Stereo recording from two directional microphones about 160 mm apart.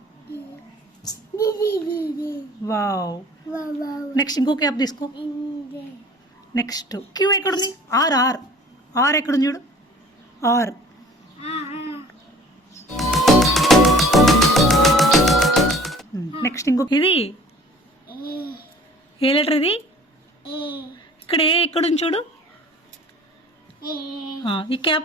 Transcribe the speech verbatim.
wow next ఇంకొక app తీసుకో next Q ఎక్కడుంది ఆర్ ఆర్ ఆర్ ఎక్కడుంది చూడు ఆర్ నెక్స్ట్ ఇంకొక ఇది ఏ లెటర్ ఇది ఇక్కడ ఏ ఎక్కడుంది చూడు ఈ క్యాప్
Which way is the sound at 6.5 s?
20° left (ahead or behind).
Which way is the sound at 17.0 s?
40° left (ahead or behind).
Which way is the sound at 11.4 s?
40° left (ahead or behind).